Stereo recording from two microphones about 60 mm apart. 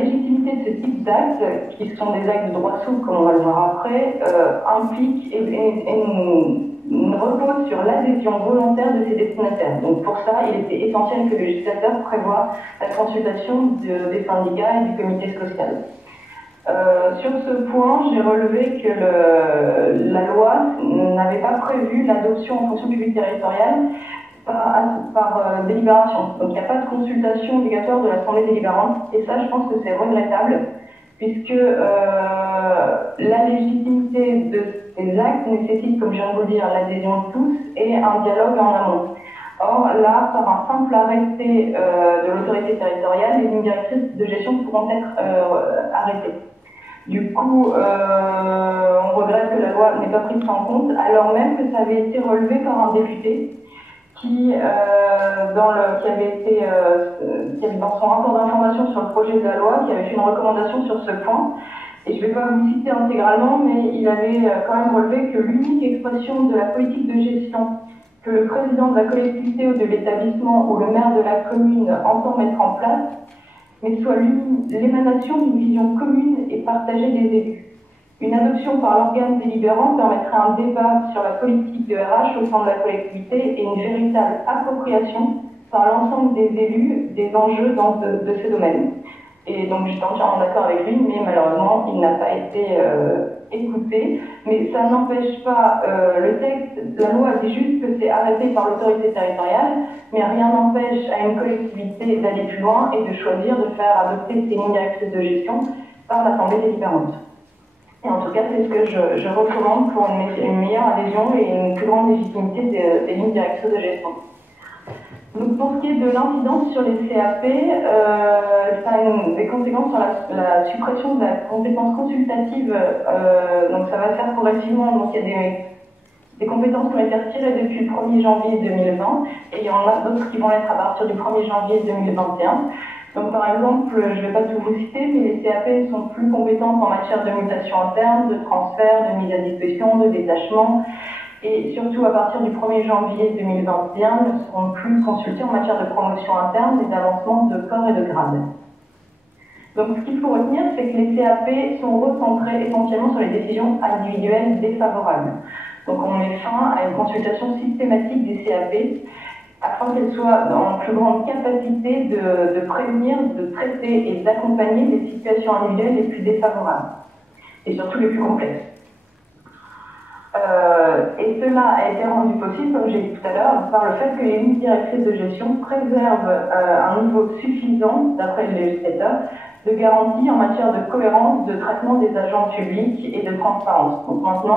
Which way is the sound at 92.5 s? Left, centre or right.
Right.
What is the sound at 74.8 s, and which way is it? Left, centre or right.
A woman's voice, right.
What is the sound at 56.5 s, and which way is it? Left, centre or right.
A man's voice, right.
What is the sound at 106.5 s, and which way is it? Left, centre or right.
Speech, right.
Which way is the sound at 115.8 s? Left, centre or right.
Right.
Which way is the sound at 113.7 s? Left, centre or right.
Right.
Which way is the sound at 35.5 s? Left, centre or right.
Right.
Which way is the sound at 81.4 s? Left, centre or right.
Right.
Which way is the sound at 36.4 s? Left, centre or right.
Right.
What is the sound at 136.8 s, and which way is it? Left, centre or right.
Speech, right.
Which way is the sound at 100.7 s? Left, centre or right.
Right.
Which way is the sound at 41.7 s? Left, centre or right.
Centre.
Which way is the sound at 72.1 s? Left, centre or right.
Centre.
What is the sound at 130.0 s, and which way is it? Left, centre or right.
Speech, right.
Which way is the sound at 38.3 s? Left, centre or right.
Centre.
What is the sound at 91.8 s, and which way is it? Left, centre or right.
A man's voice, right.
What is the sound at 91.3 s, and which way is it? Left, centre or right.
A woman's voice, centre.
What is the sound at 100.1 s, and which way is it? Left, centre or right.
Speech, right.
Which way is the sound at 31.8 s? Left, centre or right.
Right.